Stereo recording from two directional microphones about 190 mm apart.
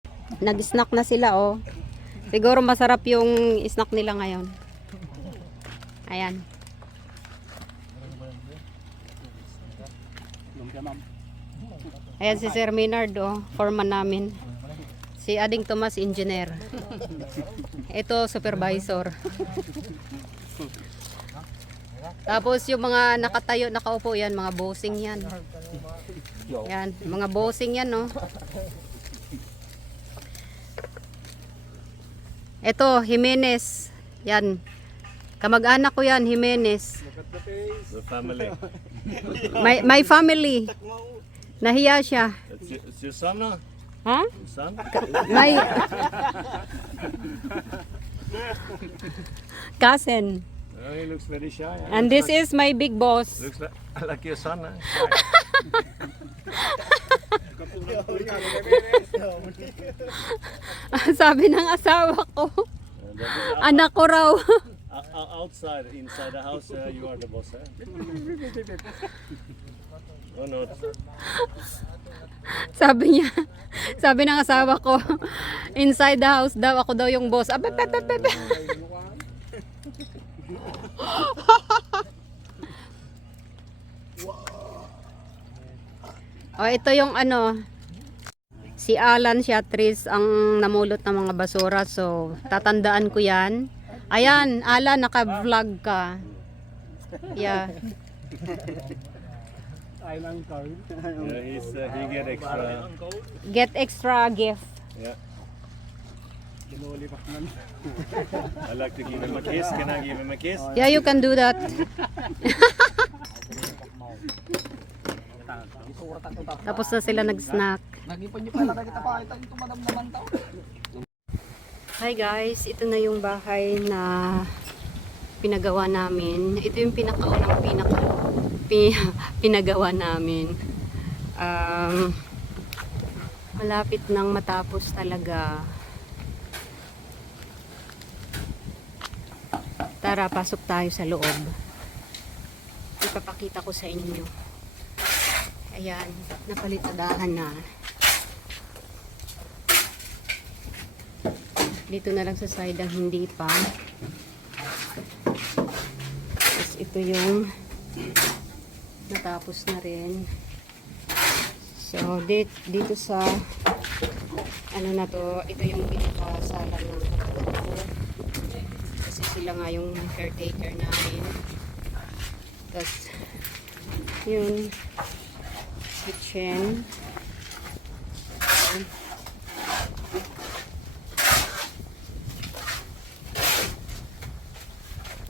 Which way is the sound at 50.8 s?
70° right (ahead or behind).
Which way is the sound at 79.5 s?
60° left (ahead or behind).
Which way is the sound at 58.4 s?
5° left (ahead or behind).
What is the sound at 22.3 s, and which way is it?
Speech, centre (ahead or behind).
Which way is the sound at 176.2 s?
10° right (ahead or behind).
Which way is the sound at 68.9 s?
Centre (ahead or behind).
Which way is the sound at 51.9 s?
Centre (ahead or behind).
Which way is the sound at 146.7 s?
15° right (ahead or behind).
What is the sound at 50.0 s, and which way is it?
A woman's voice, 15° right (ahead or behind).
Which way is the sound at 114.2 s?
5° right (ahead or behind).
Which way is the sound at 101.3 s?
60° right (ahead or behind).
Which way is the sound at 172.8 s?
5° left (ahead or behind).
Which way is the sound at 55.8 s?
65° left (ahead or behind).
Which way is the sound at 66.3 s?
30° right (ahead or behind).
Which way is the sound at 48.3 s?
10° left (ahead or behind).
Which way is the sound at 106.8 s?
10° right (ahead or behind).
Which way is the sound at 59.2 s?
50° left (ahead or behind).